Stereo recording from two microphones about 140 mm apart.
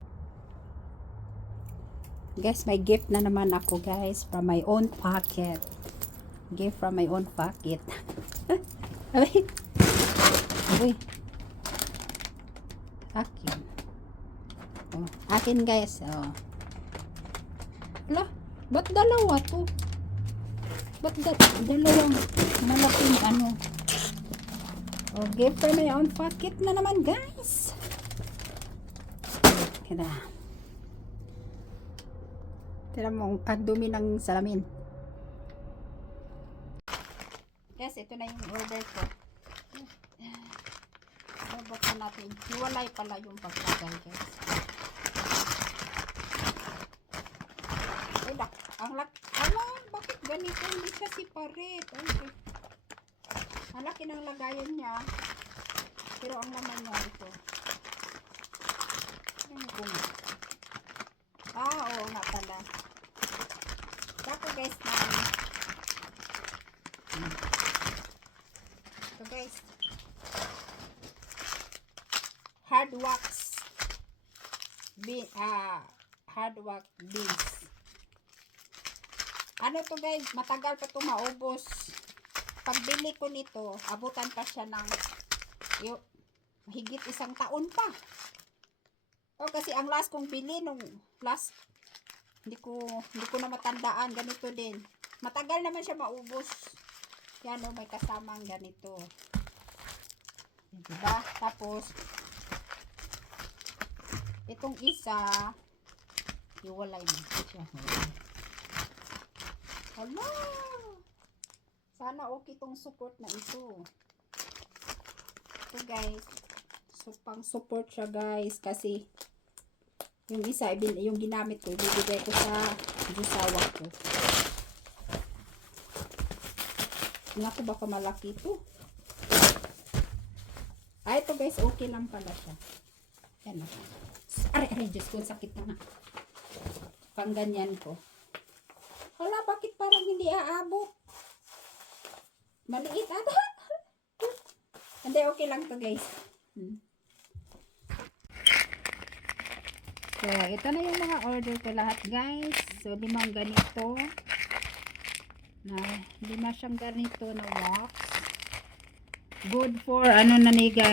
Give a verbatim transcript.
Guys, may gift na naman ako guys from my own pocket. Gift from my own pocket. Abay. Uy. Akin. Oh, akin guys. Oh. Wala. Ba't dalawa to? Ba't da dalawang malaking ano? Oh, gift from my own pocket na naman guys. Kaya. Tira mo, ang dumi ng salamin. Guys, ito na yung order ko. Buksan natin. Hiwalay pala yung paglagay, guys. Ay, dak. Ang laki. Ala, bakit ganito? Hindi siya separate. Okay. Ang laki ng lagayan niya. Pero ang laman niya ito. Ano ko nga? Ah, oo nga pala. Dako guys na. Ito guys. Hard wax. Be, ah, hard wax beans. Ano to guys? Matagal pa ito maubos. Pagbili ko nito, abutan pa siya ng yung, higit isang taon pa. O kasi ang last kong bili nung last hindi ko hindi ko na matandaan, ganito din. Matagal naman siya maubos. Yan o, may kasamang ganito. Diba? Tapos itong isa iwalay mo siya. Hala! Sana okay itong support na ito. Ito guys. So, pang support siya guys. Kasi yung isa, yung ginamit ko, ibibigay ko sa jusawa ko. Naku, baka malaki ito. Ah, ito guys, okay lang pala siya. Yan na. Aray, aray, Diyos ko, sakit na nga. Pang ganyan ko. Hala, bakit parang hindi aabot? Maliit ata. Hindi, okay lang to guys. Hmm. So, ito na yung mga order ko lahat guys. So, limang ganito. Na, lima siyang ganito na wax. Good for, ano na ni guys.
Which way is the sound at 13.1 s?
30° left (ahead or behind).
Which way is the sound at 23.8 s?
45° left (ahead or behind).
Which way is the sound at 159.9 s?
65° left (ahead or behind).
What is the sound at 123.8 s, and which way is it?
Crumpling, 10° left (ahead or behind).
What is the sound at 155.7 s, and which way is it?
Speech, 10° right (ahead or behind).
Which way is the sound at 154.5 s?
Centre (ahead or behind).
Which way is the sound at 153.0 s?
Centre (ahead or behind).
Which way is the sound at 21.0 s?
30° left (ahead or behind).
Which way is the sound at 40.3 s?
10° right (ahead or behind).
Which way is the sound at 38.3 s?
5° right (ahead or behind).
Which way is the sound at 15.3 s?
30° left (ahead or behind).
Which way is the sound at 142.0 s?
20° left (ahead or behind).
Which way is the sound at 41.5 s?
5° left (ahead or behind).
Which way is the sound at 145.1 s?
40° left (ahead or behind).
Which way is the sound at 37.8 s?
25° left (ahead or behind).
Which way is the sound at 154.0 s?
25° right (ahead or behind).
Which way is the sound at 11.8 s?
35° left (ahead or behind).